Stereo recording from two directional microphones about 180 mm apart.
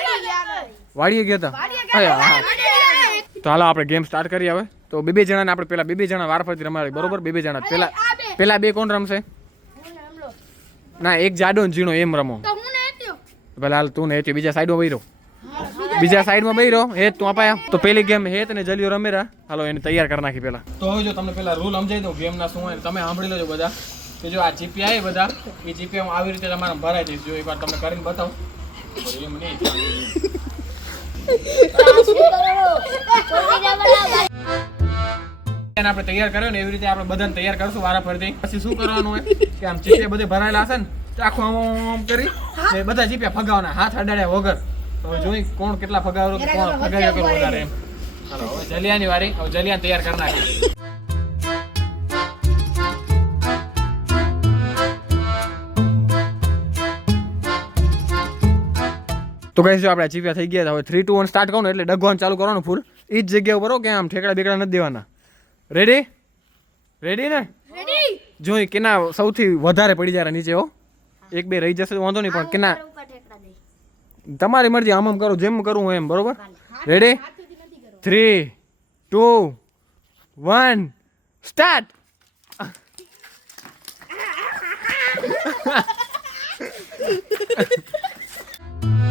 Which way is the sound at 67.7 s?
10° right (ahead or behind).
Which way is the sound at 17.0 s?
Centre (ahead or behind).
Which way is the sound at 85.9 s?
35° left (ahead or behind).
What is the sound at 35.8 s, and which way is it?
A man's voice, centre (ahead or behind).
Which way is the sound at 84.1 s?
50° right (ahead or behind).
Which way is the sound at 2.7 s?
50° left (ahead or behind).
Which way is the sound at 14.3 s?
Centre (ahead or behind).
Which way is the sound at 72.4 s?
15° left (ahead or behind).